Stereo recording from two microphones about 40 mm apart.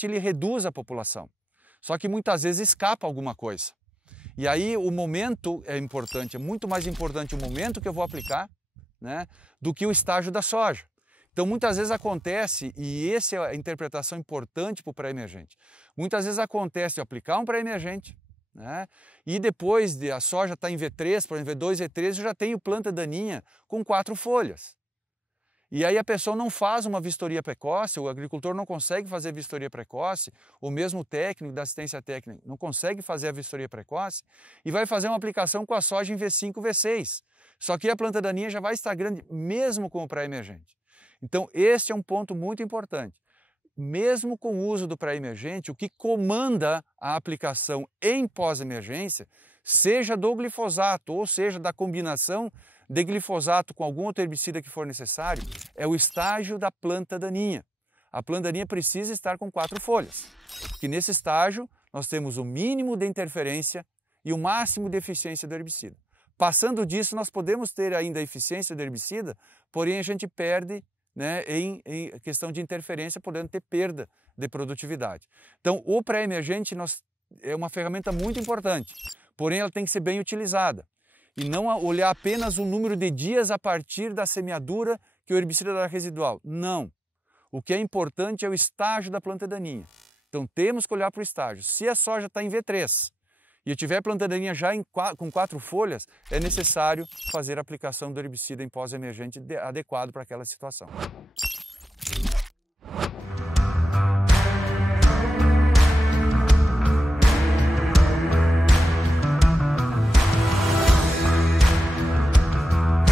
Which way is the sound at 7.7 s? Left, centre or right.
Centre.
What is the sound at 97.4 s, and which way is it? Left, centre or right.
Speech, right.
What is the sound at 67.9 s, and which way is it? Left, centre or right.
Speech, right.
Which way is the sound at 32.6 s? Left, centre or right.
Right.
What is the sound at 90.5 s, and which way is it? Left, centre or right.
Speech, right.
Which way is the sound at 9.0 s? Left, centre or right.
Right.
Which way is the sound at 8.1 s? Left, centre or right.
Centre.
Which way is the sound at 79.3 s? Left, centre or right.
Right.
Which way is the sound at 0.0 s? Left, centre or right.
Right.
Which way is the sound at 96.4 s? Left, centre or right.
Right.